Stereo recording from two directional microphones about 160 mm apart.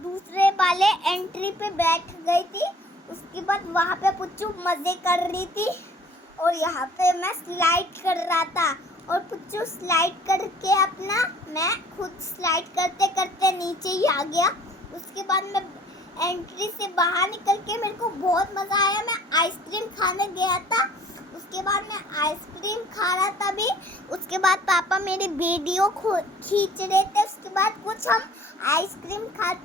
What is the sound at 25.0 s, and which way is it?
A child's voice, 10° right (ahead or behind).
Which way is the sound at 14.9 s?
20° left (ahead or behind).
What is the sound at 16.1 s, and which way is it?
A child's voice, 20° left (ahead or behind).